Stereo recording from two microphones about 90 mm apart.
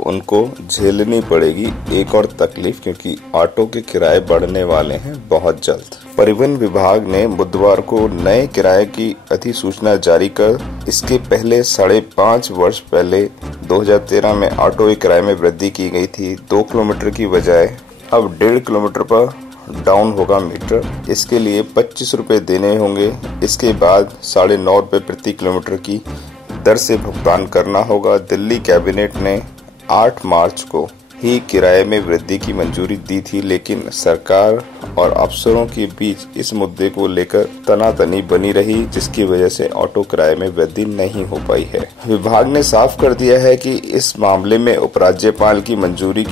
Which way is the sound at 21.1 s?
55° left (ahead or behind).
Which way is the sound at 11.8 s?
55° left (ahead or behind).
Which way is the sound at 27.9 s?
35° left (ahead or behind).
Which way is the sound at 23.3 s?
55° left (ahead or behind).